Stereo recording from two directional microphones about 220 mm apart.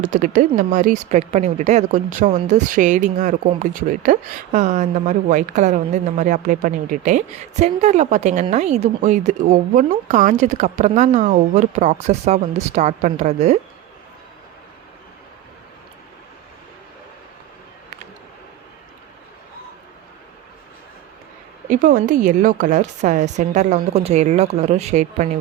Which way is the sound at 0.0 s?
35° right (ahead or behind).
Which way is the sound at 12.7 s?
35° right (ahead or behind).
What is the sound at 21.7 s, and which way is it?
A woman's voice, 35° right (ahead or behind).